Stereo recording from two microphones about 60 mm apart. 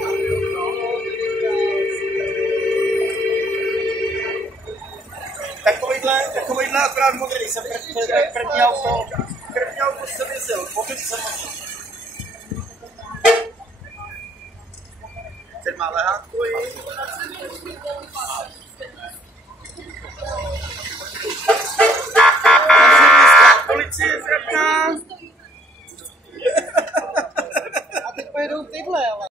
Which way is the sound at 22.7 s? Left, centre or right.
Centre.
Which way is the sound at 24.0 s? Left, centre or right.
Centre.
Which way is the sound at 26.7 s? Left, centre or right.
Right.